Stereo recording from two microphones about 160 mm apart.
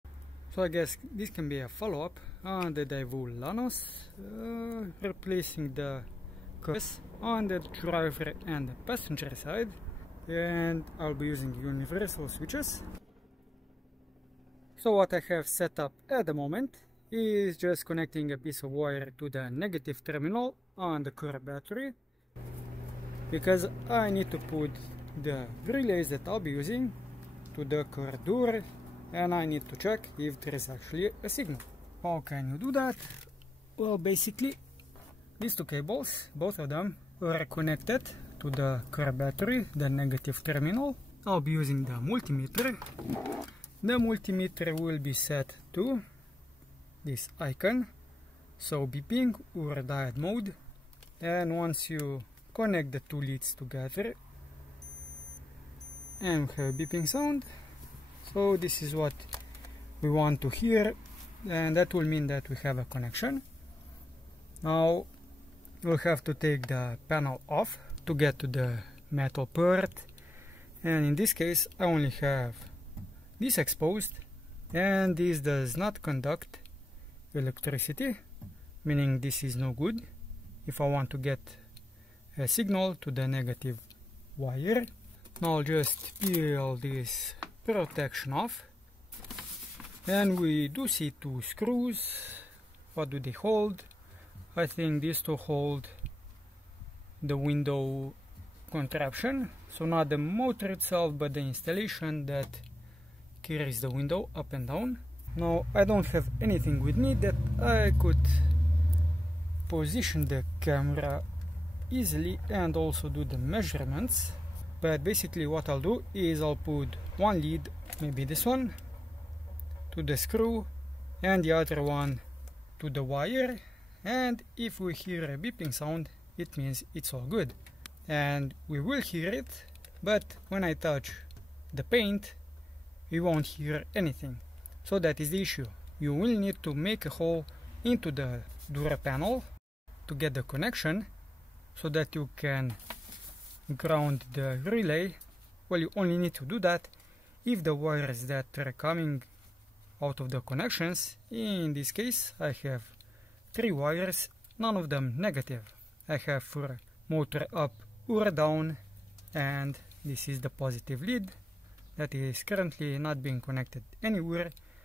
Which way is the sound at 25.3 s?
20° left (ahead or behind).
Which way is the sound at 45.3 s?
10° left (ahead or behind).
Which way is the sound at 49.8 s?
5° left (ahead or behind).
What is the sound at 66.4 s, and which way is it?
Speech, 10° left (ahead or behind).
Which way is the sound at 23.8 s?
15° left (ahead or behind).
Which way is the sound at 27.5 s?
20° left (ahead or behind).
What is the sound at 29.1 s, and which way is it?
Speech, 15° left (ahead or behind).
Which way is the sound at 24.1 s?
35° left (ahead or behind).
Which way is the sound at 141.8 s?
5° right (ahead or behind).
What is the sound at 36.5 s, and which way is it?
Speech, 15° left (ahead or behind).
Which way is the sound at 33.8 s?
35° left (ahead or behind).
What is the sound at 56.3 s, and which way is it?
Speech, 25° left (ahead or behind).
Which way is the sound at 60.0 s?
15° left (ahead or behind).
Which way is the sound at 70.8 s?
10° right (ahead or behind).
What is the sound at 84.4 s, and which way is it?
Speech, 25° left (ahead or behind).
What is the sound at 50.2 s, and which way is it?
Speech, 25° left (ahead or behind).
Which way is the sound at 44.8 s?
25° left (ahead or behind).